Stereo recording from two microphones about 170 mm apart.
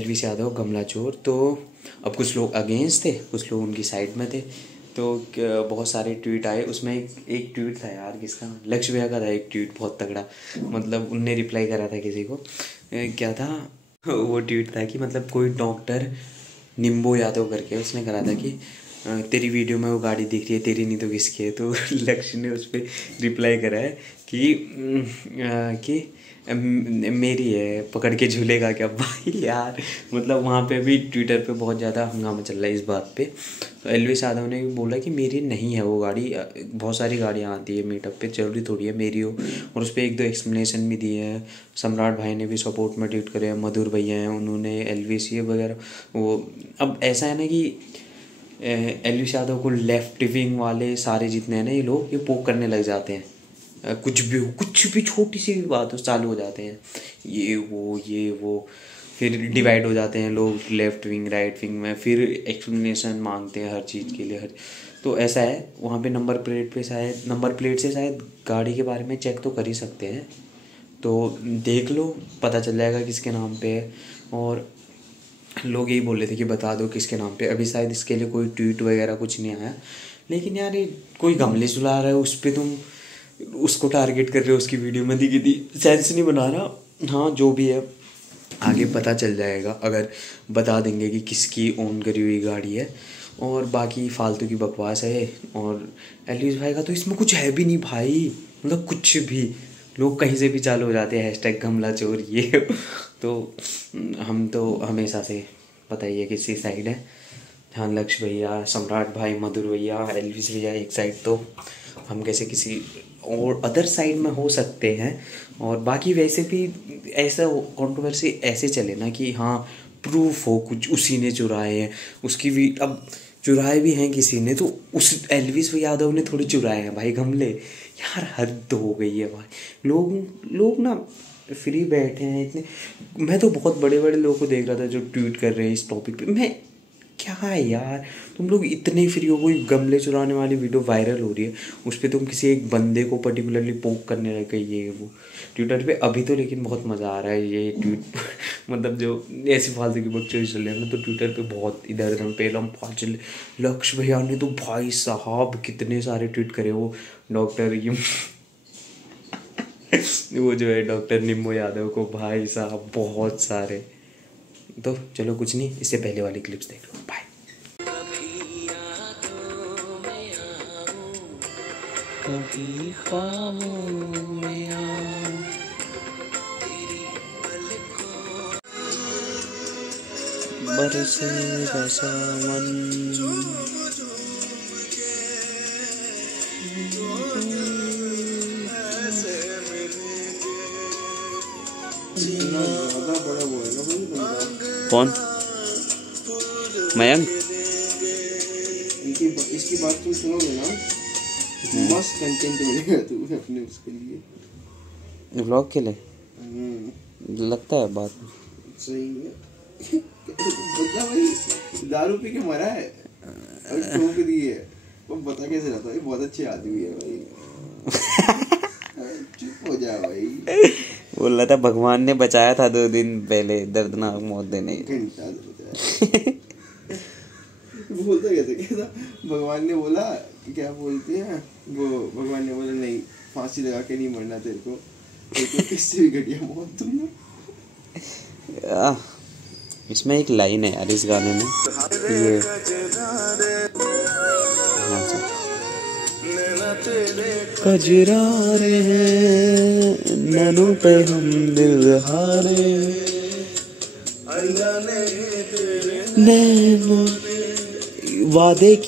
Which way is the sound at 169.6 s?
30° right (ahead or behind).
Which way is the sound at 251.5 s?
25° right (ahead or behind).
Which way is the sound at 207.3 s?
25° right (ahead or behind).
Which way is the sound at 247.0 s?
10° right (ahead or behind).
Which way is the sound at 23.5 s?
5° left (ahead or behind).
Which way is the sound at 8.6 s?
5° right (ahead or behind).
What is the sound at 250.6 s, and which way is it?
Music, 15° right (ahead or behind).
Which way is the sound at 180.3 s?
5° right (ahead or behind).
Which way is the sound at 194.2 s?
60° right (ahead or behind).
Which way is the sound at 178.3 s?
30° right (ahead or behind).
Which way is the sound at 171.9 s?
30° right (ahead or behind).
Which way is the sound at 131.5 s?
15° right (ahead or behind).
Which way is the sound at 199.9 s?
60° right (ahead or behind).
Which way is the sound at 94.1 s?
Centre (ahead or behind).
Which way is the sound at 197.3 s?
55° right (ahead or behind).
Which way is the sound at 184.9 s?
55° right (ahead or behind).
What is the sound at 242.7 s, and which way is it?
Music, 15° right (ahead or behind).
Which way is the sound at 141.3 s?
5° right (ahead or behind).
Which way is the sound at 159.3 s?
5° right (ahead or behind).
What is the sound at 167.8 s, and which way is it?
Music, 30° right (ahead or behind).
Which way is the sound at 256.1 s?
40° right (ahead or behind).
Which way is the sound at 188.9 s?
30° right (ahead or behind).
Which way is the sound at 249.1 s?
15° right (ahead or behind).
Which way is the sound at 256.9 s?
35° right (ahead or behind).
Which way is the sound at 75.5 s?
Centre (ahead or behind).